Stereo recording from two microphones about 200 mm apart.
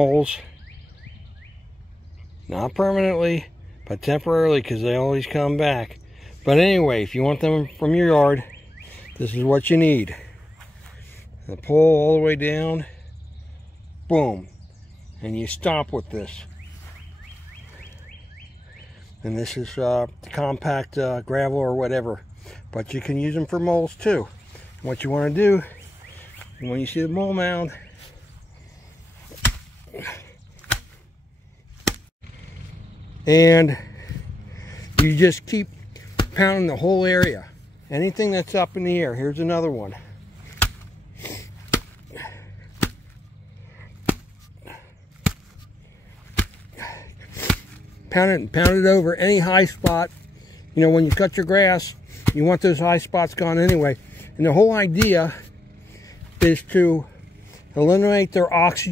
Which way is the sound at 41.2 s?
15° left (ahead or behind).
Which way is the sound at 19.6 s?
Centre (ahead or behind).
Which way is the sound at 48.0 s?
15° left (ahead or behind).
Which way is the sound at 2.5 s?
Centre (ahead or behind).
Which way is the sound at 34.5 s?
15° left (ahead or behind).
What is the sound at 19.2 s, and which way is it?
Speech, centre (ahead or behind).